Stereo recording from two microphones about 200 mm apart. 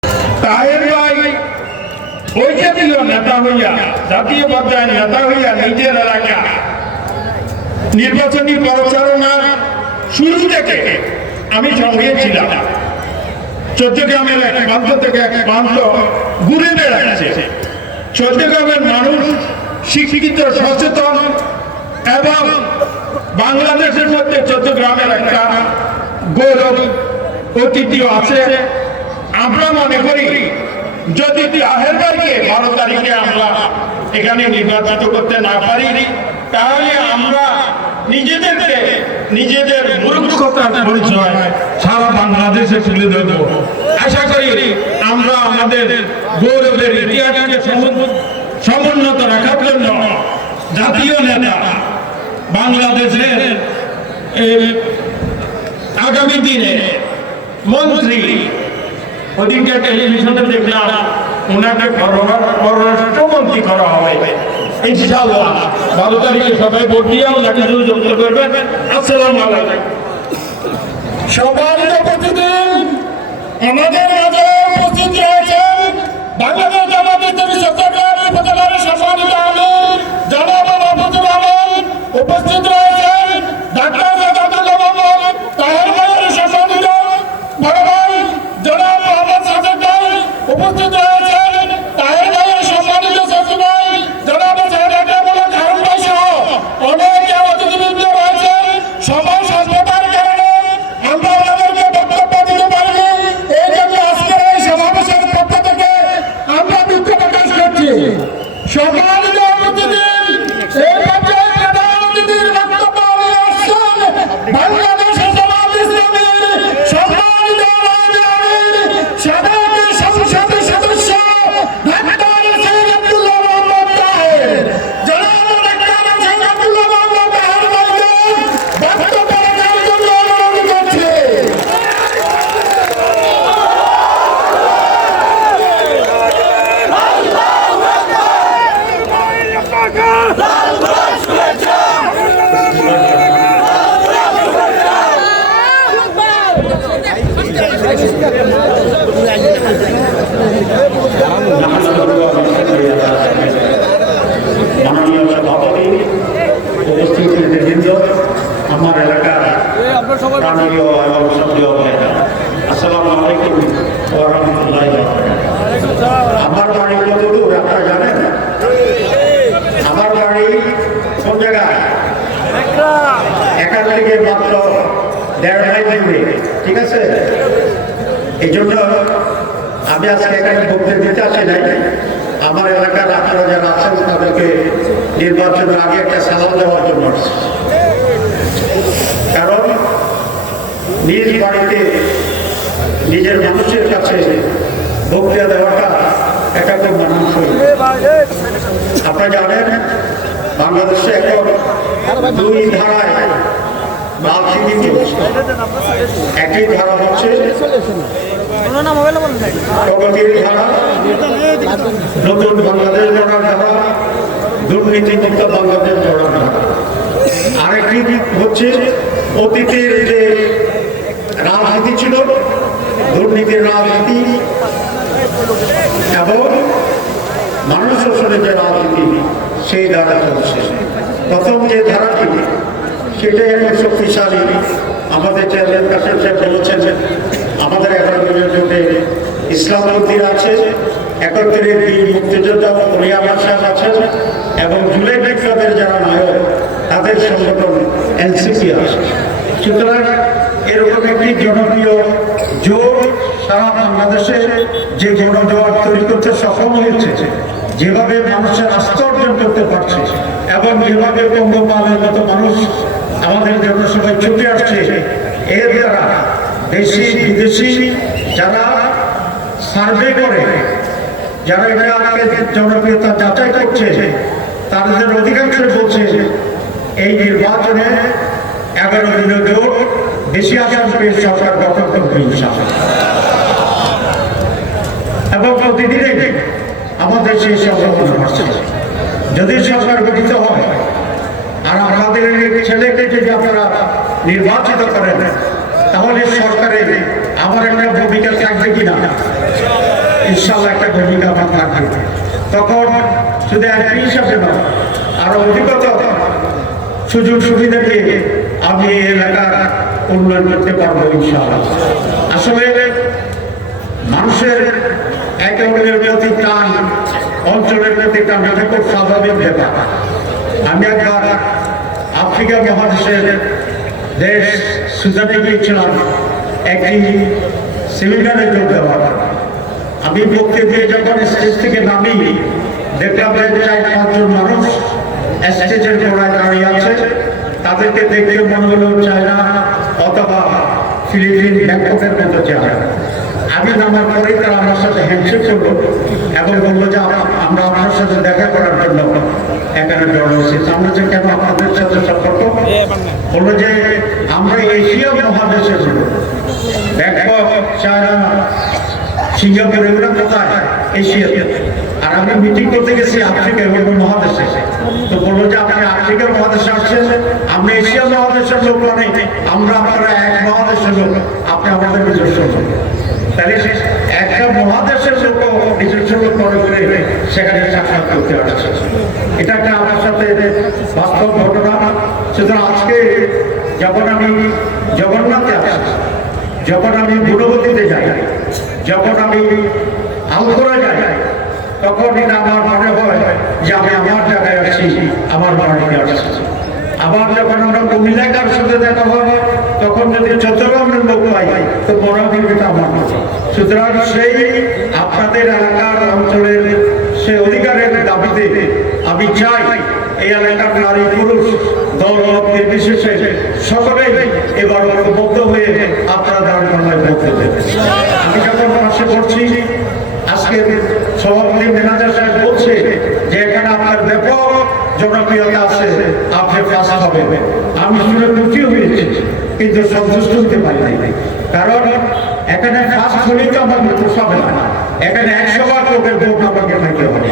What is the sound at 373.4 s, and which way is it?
A man's voice, 60° left (ahead or behind).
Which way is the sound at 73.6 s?
45° left (ahead or behind).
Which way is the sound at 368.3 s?
55° left (ahead or behind).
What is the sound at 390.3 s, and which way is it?
A man's voice, 55° left (ahead or behind).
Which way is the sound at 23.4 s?
50° left (ahead or behind).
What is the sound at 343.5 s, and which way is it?
A man's voice, 60° left (ahead or behind).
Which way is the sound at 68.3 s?
40° left (ahead or behind).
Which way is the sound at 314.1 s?
60° left (ahead or behind).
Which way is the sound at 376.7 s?
55° left (ahead or behind).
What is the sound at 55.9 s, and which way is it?
A man's voice, 25° right (ahead or behind).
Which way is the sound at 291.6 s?
60° left (ahead or behind).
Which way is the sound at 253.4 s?
60° left (ahead or behind).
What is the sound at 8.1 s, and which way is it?
A man's voice, 45° left (ahead or behind).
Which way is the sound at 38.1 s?
35° left (ahead or behind).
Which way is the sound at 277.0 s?
60° left (ahead or behind).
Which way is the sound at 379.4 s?
55° left (ahead or behind).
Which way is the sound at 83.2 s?
35° left (ahead or behind).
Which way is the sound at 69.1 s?
45° left (ahead or behind).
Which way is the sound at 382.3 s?
55° left (ahead or behind).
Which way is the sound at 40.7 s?
5° right (ahead or behind).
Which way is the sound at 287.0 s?
60° left (ahead or behind).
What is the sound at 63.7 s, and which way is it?
A man's voice, 15° left (ahead or behind).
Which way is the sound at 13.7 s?
45° left (ahead or behind).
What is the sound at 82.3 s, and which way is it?
Music, 35° left (ahead or behind).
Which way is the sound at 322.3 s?
60° left (ahead or behind).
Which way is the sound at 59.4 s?
10° right (ahead or behind).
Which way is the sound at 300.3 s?
60° left (ahead or behind).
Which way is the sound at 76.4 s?
35° left (ahead or behind).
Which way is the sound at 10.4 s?
45° left (ahead or behind).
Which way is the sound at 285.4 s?
60° left (ahead or behind).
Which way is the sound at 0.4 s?
50° left (ahead or behind).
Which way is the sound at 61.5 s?
10° left (ahead or behind).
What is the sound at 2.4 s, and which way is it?
A man's voice, 50° left (ahead or behind).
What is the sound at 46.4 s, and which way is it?
A man's voice, 60° right (ahead or behind).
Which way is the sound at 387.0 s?
55° left (ahead or behind).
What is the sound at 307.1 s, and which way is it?
A man's voice, 60° left (ahead or behind).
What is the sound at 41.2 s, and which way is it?
A man's voice, 50° right (ahead or behind).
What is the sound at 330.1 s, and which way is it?
A man's voice, 60° left (ahead or behind).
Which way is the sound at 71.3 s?
60° left (ahead or behind).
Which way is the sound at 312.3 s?
60° left (ahead or behind).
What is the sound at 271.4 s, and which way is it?
A man's voice, 60° left (ahead or behind).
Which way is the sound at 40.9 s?
25° right (ahead or behind).